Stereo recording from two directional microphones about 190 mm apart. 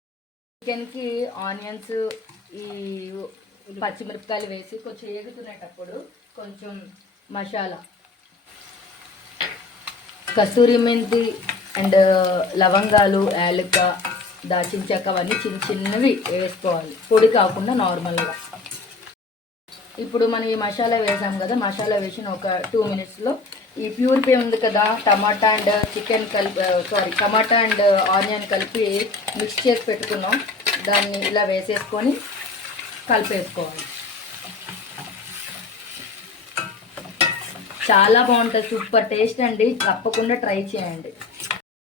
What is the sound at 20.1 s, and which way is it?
Speech, 20° left (ahead or behind).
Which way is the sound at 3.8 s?
20° left (ahead or behind).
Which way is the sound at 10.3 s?
25° left (ahead or behind).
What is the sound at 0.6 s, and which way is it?
Speech, 20° left (ahead or behind).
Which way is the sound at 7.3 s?
30° left (ahead or behind).